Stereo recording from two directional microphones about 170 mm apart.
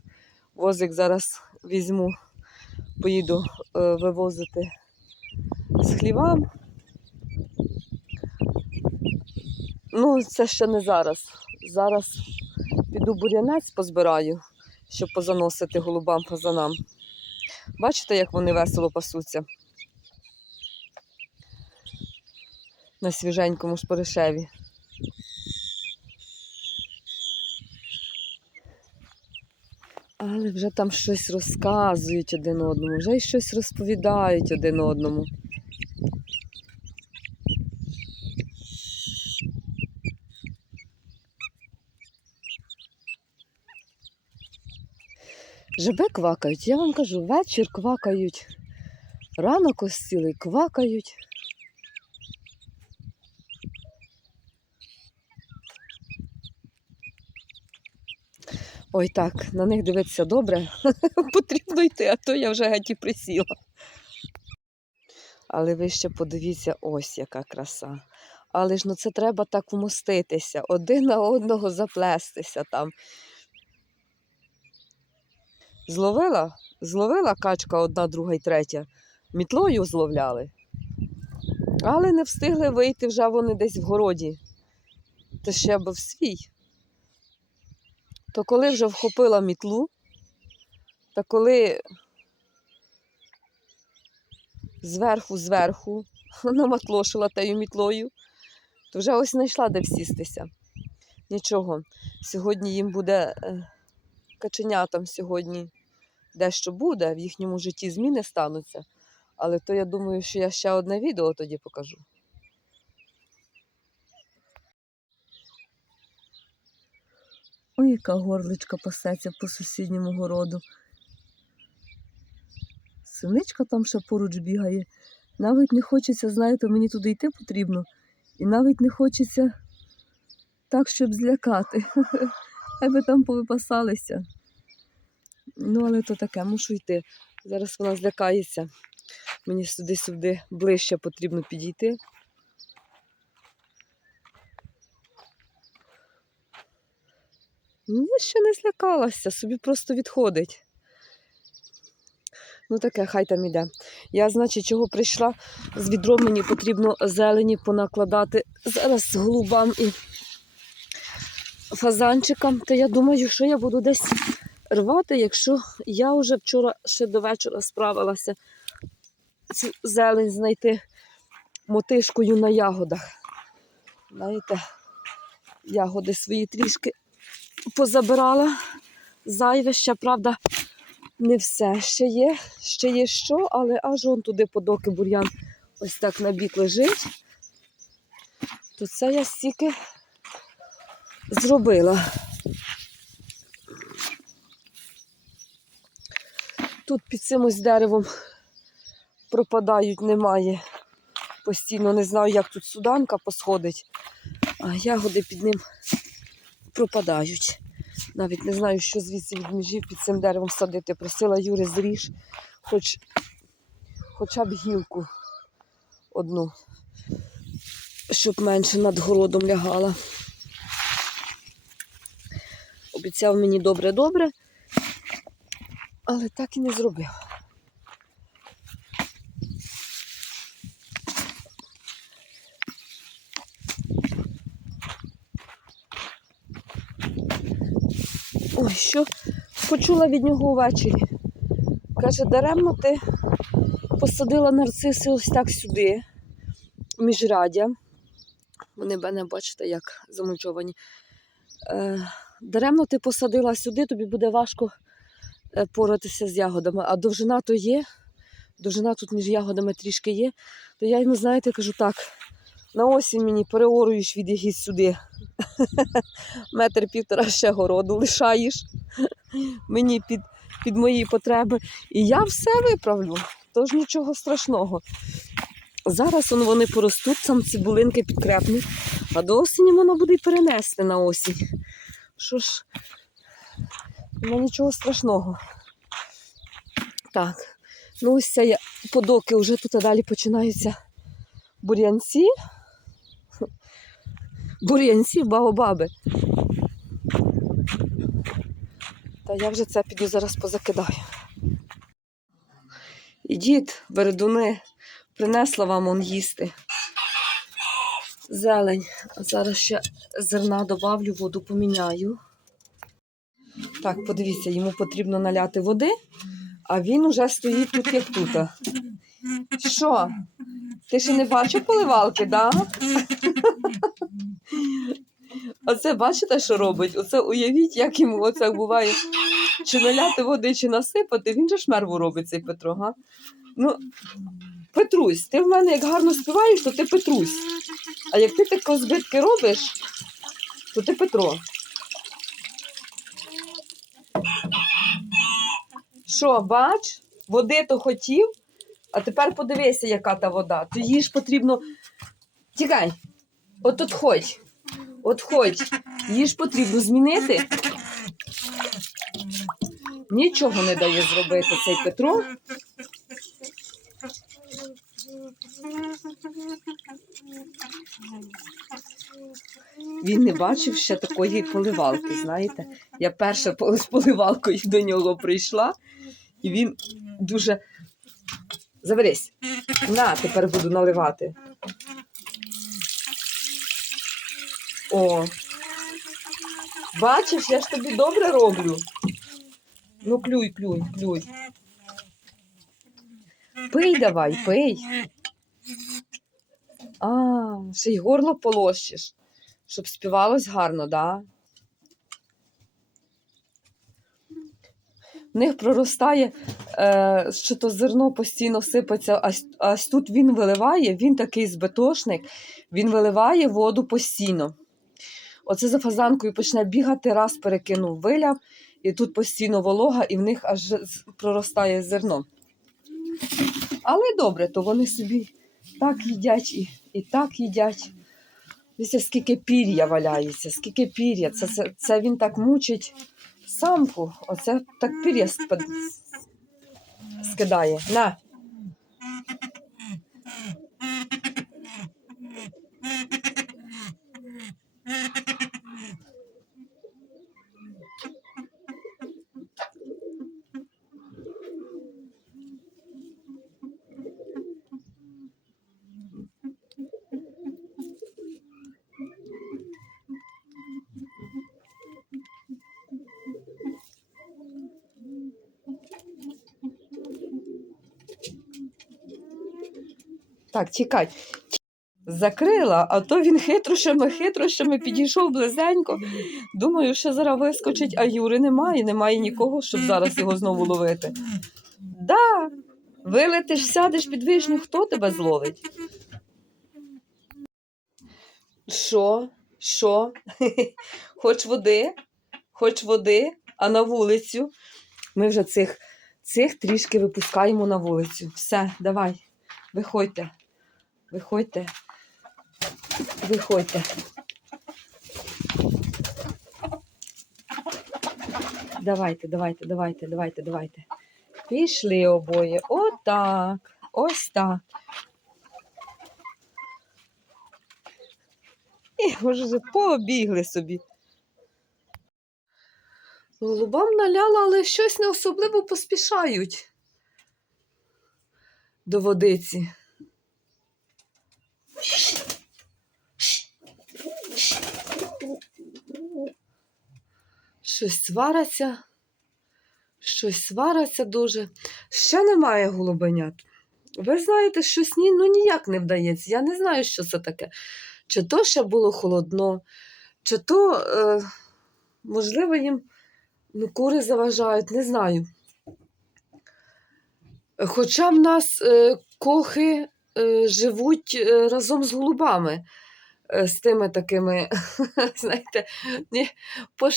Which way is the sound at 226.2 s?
10° left (ahead or behind).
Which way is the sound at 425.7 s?
15° left (ahead or behind).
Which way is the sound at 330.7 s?
Centre (ahead or behind).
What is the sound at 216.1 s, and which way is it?
Speech, 10° left (ahead or behind).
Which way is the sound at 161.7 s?
15° left (ahead or behind).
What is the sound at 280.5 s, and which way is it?
Speech, 40° left (ahead or behind).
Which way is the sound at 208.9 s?
Centre (ahead or behind).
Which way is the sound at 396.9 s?
5° left (ahead or behind).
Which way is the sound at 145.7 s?
Centre (ahead or behind).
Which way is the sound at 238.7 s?
15° left (ahead or behind).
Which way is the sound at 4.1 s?
15° left (ahead or behind).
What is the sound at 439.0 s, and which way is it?
Goose, 40° left (ahead or behind).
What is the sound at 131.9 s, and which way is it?
Speech, 25° left (ahead or behind).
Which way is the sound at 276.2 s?
10° left (ahead or behind).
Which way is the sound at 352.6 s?
20° left (ahead or behind).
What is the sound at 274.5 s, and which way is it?
Speech, 15° left (ahead or behind).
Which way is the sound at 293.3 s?
30° left (ahead or behind).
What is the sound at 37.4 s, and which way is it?
Bird, 20° left (ahead or behind).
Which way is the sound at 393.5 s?
5° left (ahead or behind).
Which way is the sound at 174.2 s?
Centre (ahead or behind).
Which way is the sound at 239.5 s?
15° left (ahead or behind).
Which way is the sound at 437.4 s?
5° left (ahead or behind).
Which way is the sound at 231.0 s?
10° left (ahead or behind).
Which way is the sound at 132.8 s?
5° left (ahead or behind).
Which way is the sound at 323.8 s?
Centre (ahead or behind).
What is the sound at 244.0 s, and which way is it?
Speech, 15° left (ahead or behind).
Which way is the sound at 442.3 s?
20° left (ahead or behind).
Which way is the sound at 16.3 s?
15° left (ahead or behind).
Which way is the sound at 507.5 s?
25° right (ahead or behind).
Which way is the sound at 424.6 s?
15° left (ahead or behind).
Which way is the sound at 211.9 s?
20° left (ahead or behind).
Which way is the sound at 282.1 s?
15° left (ahead or behind).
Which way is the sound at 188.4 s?
5° left (ahead or behind).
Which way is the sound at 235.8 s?
5° left (ahead or behind).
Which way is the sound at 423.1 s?
45° left (ahead or behind).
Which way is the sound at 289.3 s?
55° left (ahead or behind).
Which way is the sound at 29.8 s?
Centre (ahead or behind).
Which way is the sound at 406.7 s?
5° right (ahead or behind).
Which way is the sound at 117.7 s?
5° left (ahead or behind).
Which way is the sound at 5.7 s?
Centre (ahead or behind).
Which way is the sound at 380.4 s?
5° left (ahead or behind).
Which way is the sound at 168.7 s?
25° left (ahead or behind).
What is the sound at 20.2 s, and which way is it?
Chicken, 20° left (ahead or behind).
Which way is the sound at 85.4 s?
Centre (ahead or behind).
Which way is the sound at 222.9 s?
25° left (ahead or behind).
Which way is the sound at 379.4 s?
30° left (ahead or behind).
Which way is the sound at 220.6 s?
5° left (ahead or behind).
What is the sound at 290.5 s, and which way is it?
Speech, centre (ahead or behind).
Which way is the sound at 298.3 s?
5° left (ahead or behind).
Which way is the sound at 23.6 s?
Centre (ahead or behind).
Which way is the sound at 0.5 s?
Centre (ahead or behind).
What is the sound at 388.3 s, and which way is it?
Speech, 15° left (ahead or behind).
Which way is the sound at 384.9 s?
15° left (ahead or behind).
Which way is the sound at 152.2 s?
5° left (ahead or behind).